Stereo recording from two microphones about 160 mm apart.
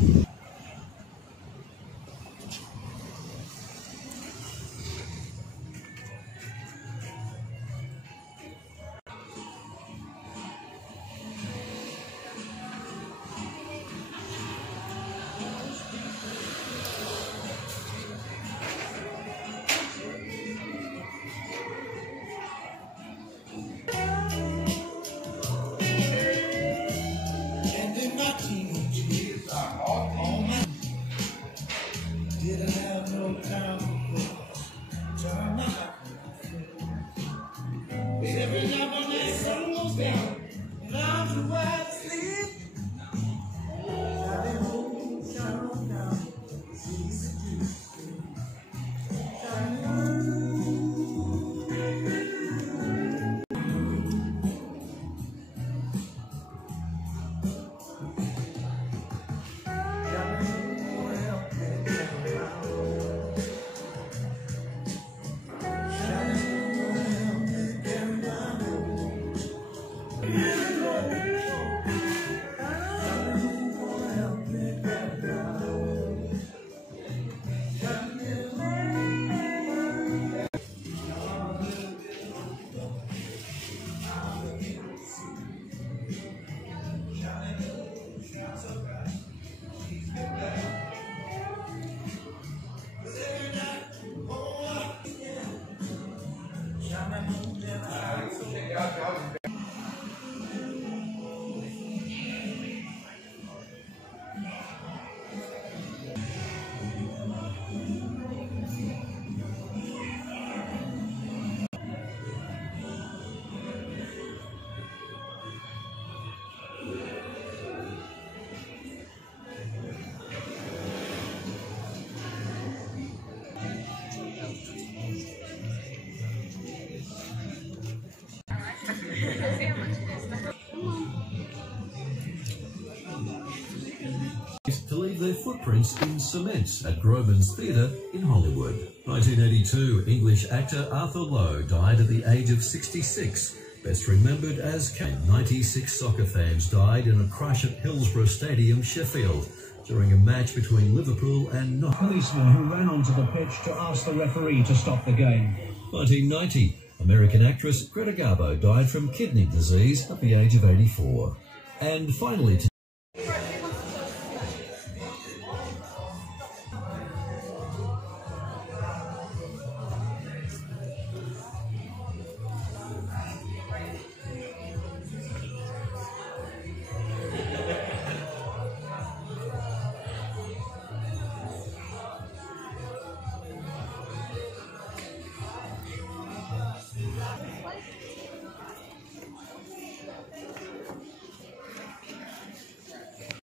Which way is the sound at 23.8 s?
50° left (ahead or behind).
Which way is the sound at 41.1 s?
30° left (ahead or behind).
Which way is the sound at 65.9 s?
5° left (ahead or behind).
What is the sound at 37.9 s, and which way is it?
Music, 50° left (ahead or behind).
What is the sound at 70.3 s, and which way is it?
Music, 15° right (ahead or behind).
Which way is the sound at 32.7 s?
75° left (ahead or behind).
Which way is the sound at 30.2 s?
60° left (ahead or behind).